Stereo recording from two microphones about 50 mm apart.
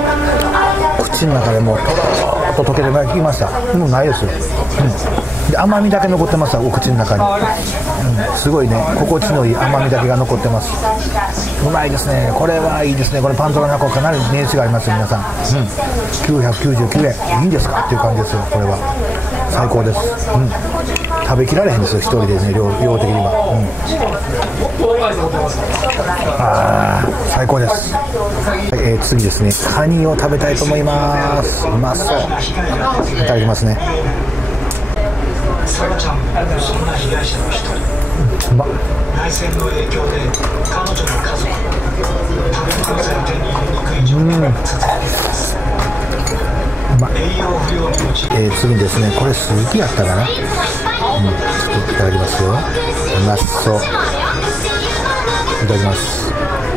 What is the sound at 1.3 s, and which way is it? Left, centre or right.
Speech, right.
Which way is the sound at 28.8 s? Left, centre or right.
Right.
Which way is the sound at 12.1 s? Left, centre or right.
Right.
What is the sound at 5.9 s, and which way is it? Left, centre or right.
Speech, right.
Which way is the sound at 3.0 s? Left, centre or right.
Right.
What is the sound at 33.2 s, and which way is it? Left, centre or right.
Speech, right.